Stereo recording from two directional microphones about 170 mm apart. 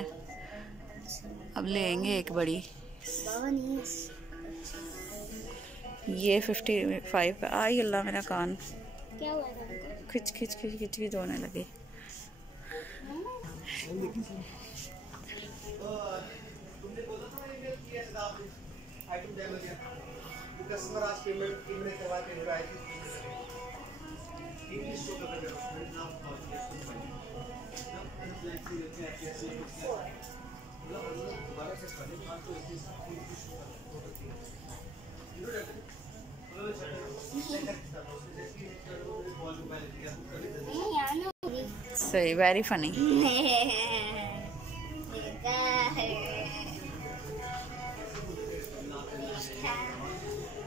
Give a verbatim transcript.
अब लेंगे एक बड़ी। ये फिफ्टी फाइव का। आई अल्लाह मेरा कान क्या हुआ था? खिच खिच खिच खिच खिच होने लगे। सही, वेरी फनी।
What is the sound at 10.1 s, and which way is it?
Speech, 20° left (ahead or behind).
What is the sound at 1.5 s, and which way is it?
A woman's voice, centre (ahead or behind).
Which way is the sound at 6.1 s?
5° left (ahead or behind).